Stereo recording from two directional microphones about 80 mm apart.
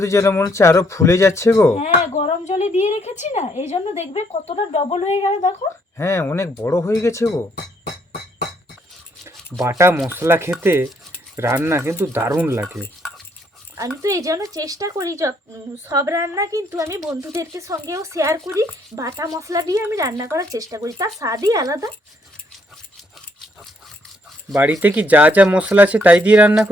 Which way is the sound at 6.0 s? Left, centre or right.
Left.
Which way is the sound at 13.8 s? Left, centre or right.
Right.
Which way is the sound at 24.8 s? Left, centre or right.
Centre.